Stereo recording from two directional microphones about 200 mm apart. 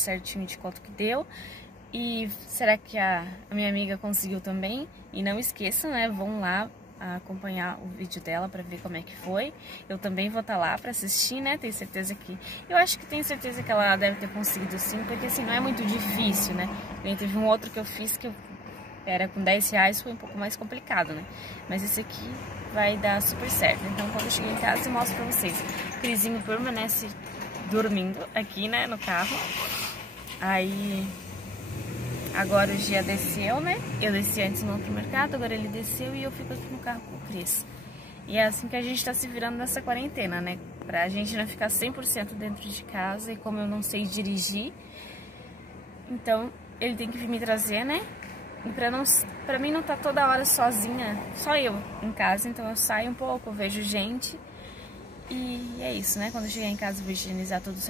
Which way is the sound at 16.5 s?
20° right (ahead or behind).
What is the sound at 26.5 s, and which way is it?
Speech, 5° right (ahead or behind).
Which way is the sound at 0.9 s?
15° right (ahead or behind).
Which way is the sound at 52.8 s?
10° right (ahead or behind).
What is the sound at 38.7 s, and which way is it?
A woman's voice, 10° right (ahead or behind).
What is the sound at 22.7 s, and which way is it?
A woman's voice, 20° right (ahead or behind).